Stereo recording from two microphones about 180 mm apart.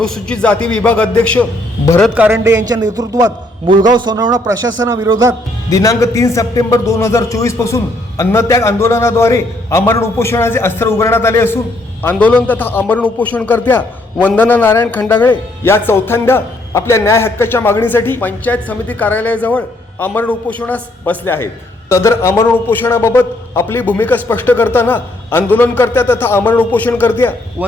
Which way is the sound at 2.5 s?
20° right (ahead or behind).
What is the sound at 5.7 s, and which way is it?
A man's voice, 20° left (ahead or behind).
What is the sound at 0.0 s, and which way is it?
A man's voice, 5° left (ahead or behind).